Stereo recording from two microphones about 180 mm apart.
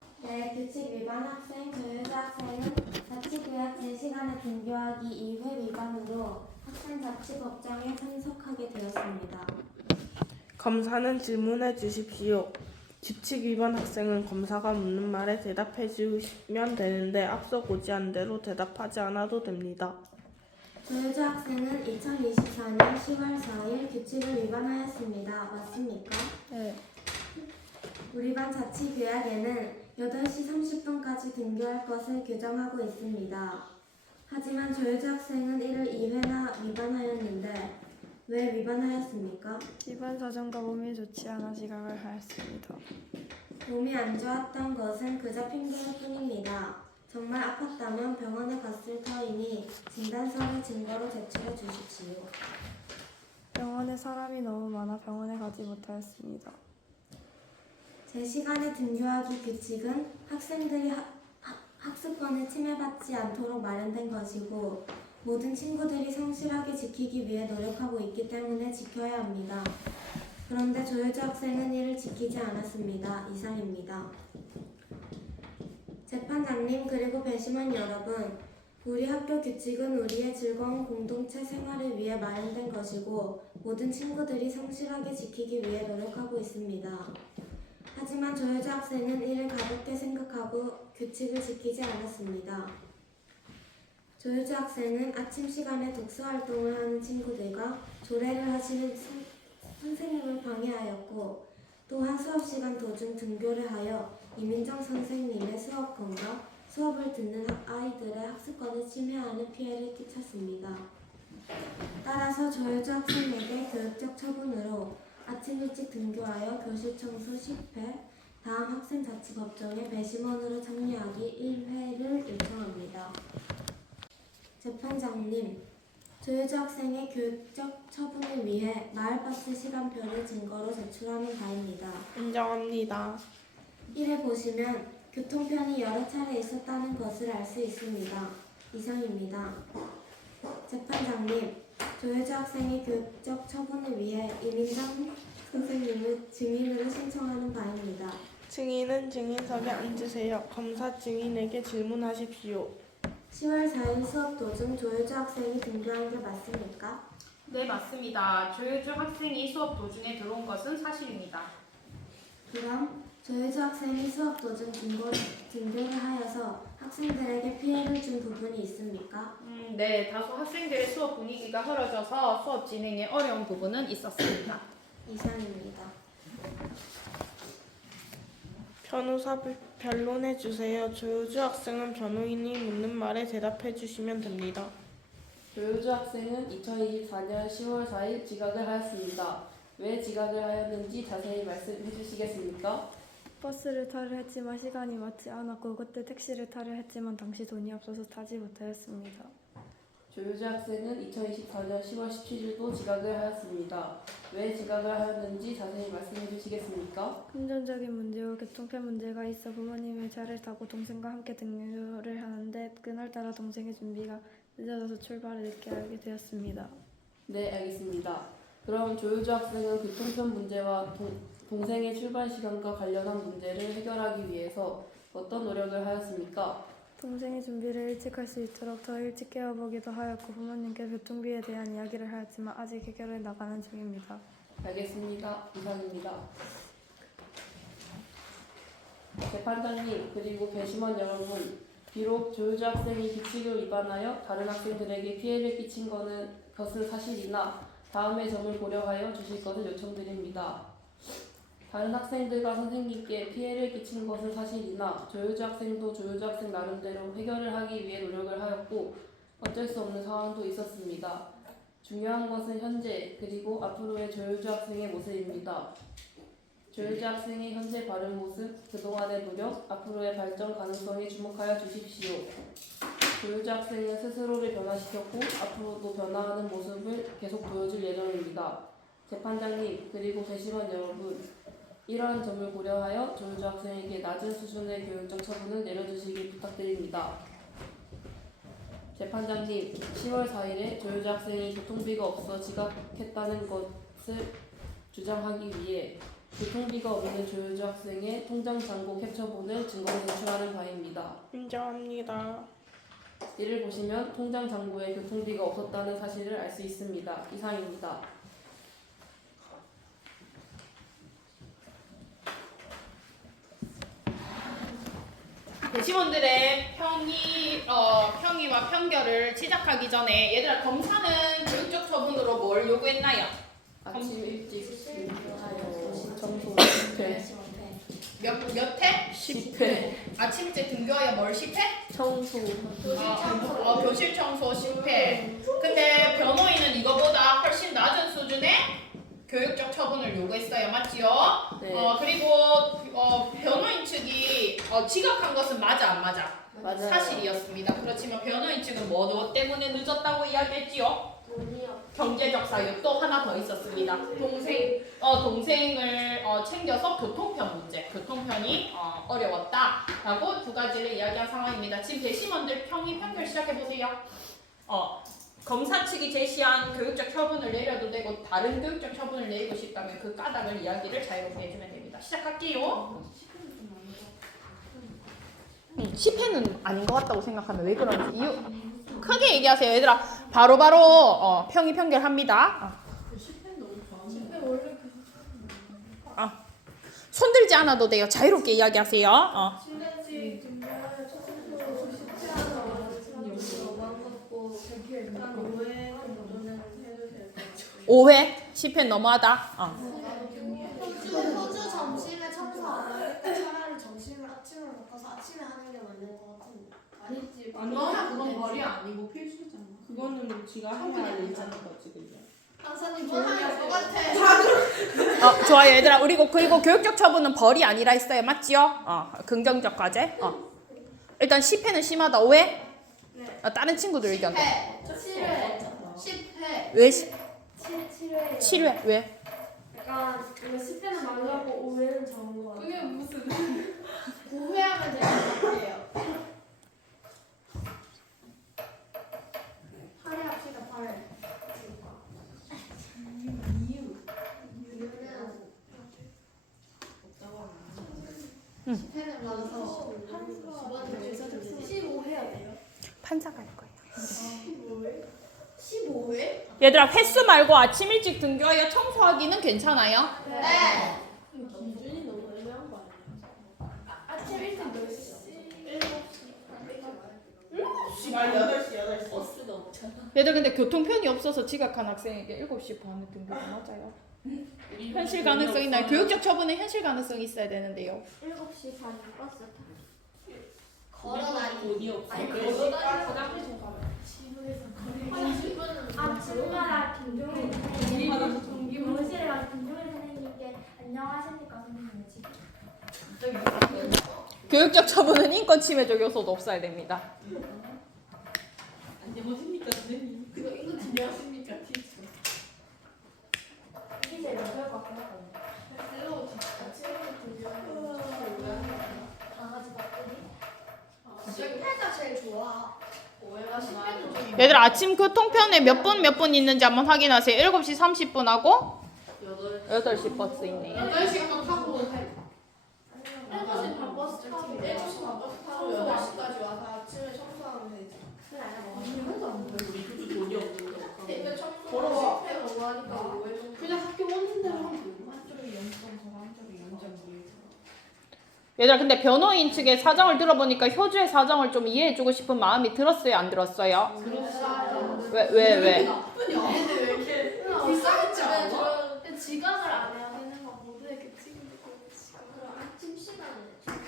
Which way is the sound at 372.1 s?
25° left (ahead or behind).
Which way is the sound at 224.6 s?
25° left (ahead or behind).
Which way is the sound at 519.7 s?
10° left (ahead or behind).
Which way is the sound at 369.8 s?
25° left (ahead or behind).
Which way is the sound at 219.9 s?
5° left (ahead or behind).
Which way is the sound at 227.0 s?
15° left (ahead or behind).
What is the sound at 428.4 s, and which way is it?
A woman's voice, 25° right (ahead or behind).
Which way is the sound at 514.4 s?
Centre (ahead or behind).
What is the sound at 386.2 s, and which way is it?
A woman's voice, 20° right (ahead or behind).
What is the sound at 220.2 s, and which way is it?
Speech, 25° left (ahead or behind).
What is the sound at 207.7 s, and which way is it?
Speech, 10° left (ahead or behind).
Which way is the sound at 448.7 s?
5° right (ahead or behind).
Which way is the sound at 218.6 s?
25° left (ahead or behind).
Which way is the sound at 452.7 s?
5° right (ahead or behind).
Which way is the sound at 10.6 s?
15° left (ahead or behind).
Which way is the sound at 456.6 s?
10° right (ahead or behind).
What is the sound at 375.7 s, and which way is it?
A woman's voice, 25° right (ahead or behind).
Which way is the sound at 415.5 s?
15° right (ahead or behind).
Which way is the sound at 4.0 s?
40° left (ahead or behind).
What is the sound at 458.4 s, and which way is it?
A woman's voice, 45° right (ahead or behind).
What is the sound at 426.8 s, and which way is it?
A woman's voice, 15° right (ahead or behind).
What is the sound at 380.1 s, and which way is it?
A woman's voice, 15° right (ahead or behind).